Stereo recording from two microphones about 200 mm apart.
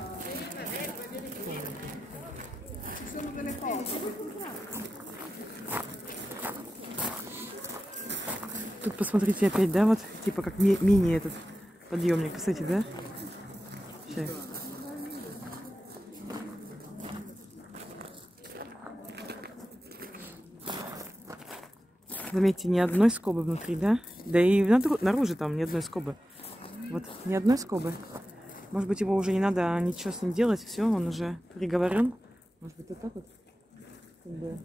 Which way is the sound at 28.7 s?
5° right (ahead or behind).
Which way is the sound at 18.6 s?
50° right (ahead or behind).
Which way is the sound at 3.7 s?
40° left (ahead or behind).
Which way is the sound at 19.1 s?
55° right (ahead or behind).